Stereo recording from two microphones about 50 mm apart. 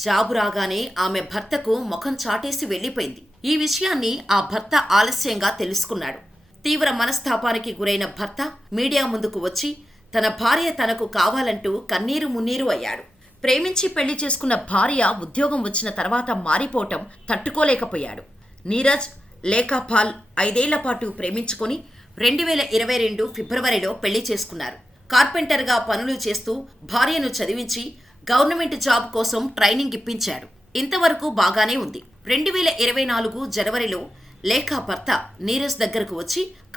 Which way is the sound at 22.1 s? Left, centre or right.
Centre.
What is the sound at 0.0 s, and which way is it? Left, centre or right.
A woman's voice, centre.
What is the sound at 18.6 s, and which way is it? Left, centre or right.
A woman's voice, centre.